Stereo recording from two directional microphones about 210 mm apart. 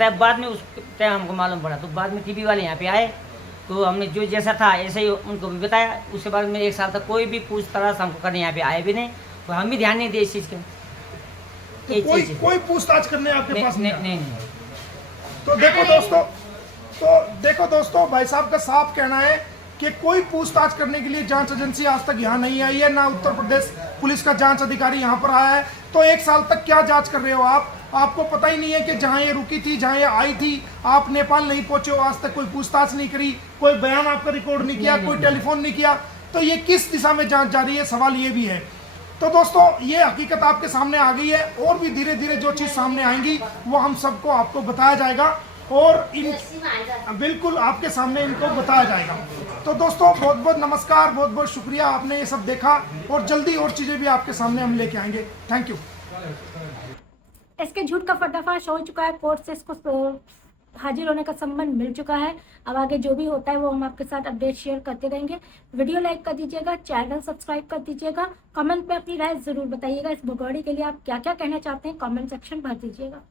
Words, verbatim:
तब बाद में उस तय हमको मालूम पड़ा, तो बाद में टीवी वाले यहाँ पे आए तो हमने जो जैसा था ऐसे ही उनको भी बताया। उसके बाद में एक साल तक कोई भी पूछताछ हमको करने यहाँ पे आए भी नहीं, तो हम भी ध्यान नहीं दिए इस चीज़ के। तो कोई कोई पूछताछ करने आपके पास नहीं, नहीं, नहीं। तो देखो दोस्तों, तो देखो दोस्तों भाई साहब का साफ कहना है कि कोई पूछताछ करने के लिए जांच एजेंसी आज तक यहाँ नहीं आई है, ना उत्तर प्रदेश पुलिस का जांच अधिकारी यहाँ पर आया है। तो एक साल तक क्या जांच कर रहे हो आप? आपको पता ही नहीं है कि जहाँ ये रुकी थी, जहाँ ये आई थी, आप नेपाल नहीं पहुंचे हो, आज तक कोई पूछताछ नहीं करी, कोई बयान आपका रिकॉर्ड नहीं किया, कोई टेलीफोन नहीं किया, तो ये किस दिशा में जांच जारी है? सवाल ये भी है। तो दोस्तों ये हकीकत आपके सामने आ गई है, और भी धीरे धीरे जो चीज़ सामने आएंगी वो हम सबको आपको बताया जाएगा, और इन बिल्कुल आपके सामने इनको बताया जाएगा। तो दोस्तों बहुत बहुत नमस्कार, बहुत बहुत शुक्रिया, आपने ये सब देखा, और जल्दी और चीज़ें भी आपके सामने हम लेके आएंगे। Thank you. इसके झूठ का पर्दाफाश हो चुका है, कोर्ट से इसको हाजिर होने का सम्मन मिल चुका है। अब आगे जो भी होता है वो हम आपके साथ अपडेट शेयर करते रहेंगे। वीडियो लाइक कर दीजिएगा, चैनल सब्सक्राइब कर दीजिएगा, कमेंट पे अपनी राय ज़रूर बताइएगा। इस भगौड़े के लिए आप क्या क्या कहना चाहते हैं कमेंट सेक्शन भर दीजिएगा।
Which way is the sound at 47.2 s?
20° left (ahead or behind).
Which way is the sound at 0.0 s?
Centre (ahead or behind).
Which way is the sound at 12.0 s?
45° left (ahead or behind).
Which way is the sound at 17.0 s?
25° left (ahead or behind).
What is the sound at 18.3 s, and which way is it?
Speech, 20° left (ahead or behind).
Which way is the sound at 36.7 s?
20° left (ahead or behind).